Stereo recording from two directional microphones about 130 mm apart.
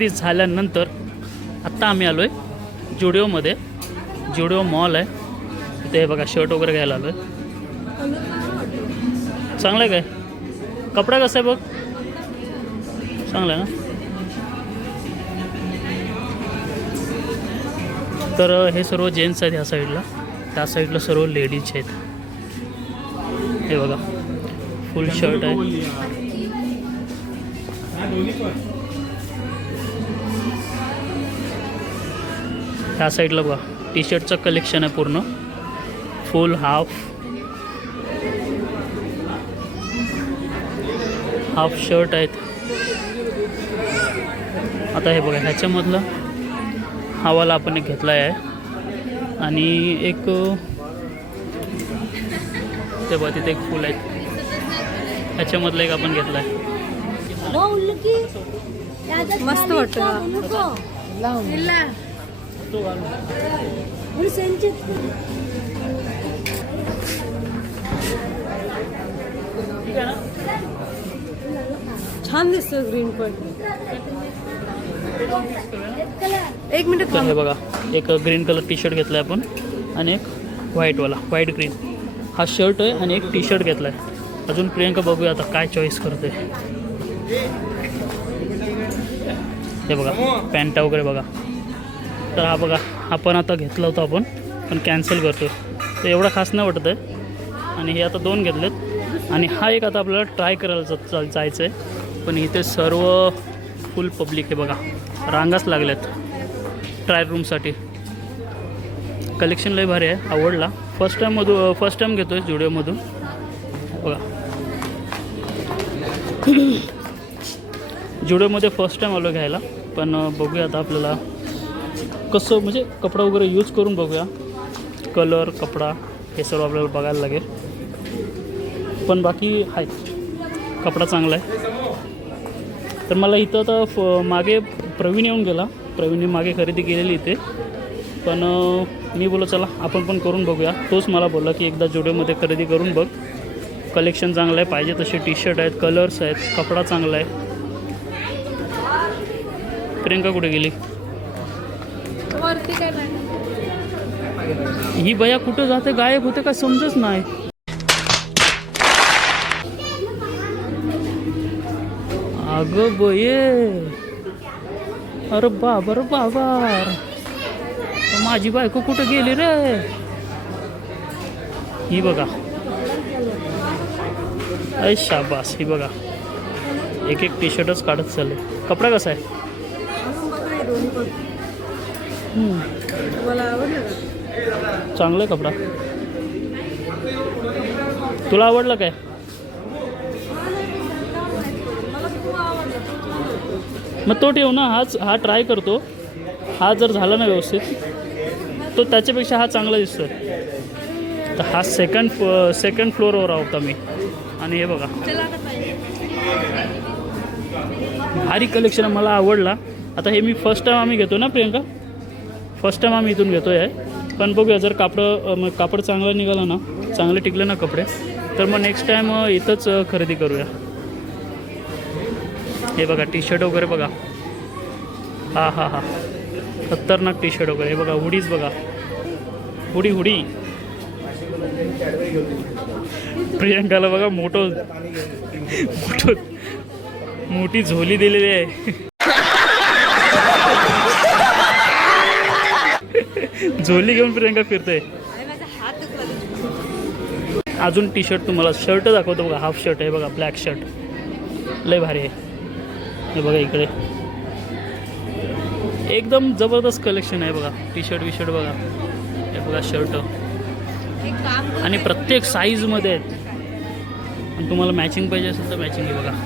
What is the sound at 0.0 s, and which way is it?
Speech, 5° left (ahead or behind).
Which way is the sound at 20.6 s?
20° left (ahead or behind).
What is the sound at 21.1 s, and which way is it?
Speech, 10° left (ahead or behind).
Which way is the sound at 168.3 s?
20° left (ahead or behind).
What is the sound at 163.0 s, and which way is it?
Speech, 20° left (ahead or behind).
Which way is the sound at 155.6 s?
20° left (ahead or behind).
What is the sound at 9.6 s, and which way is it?
Speech, 10° left (ahead or behind).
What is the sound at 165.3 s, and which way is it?
Speech, 25° left (ahead or behind).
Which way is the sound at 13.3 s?
10° left (ahead or behind).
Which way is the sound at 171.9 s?
15° left (ahead or behind).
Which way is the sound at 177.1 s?
10° left (ahead or behind).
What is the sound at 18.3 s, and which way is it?
Speech, 20° left (ahead or behind).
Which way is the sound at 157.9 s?
Centre (ahead or behind).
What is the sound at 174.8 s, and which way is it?
Speech, 15° left (ahead or behind).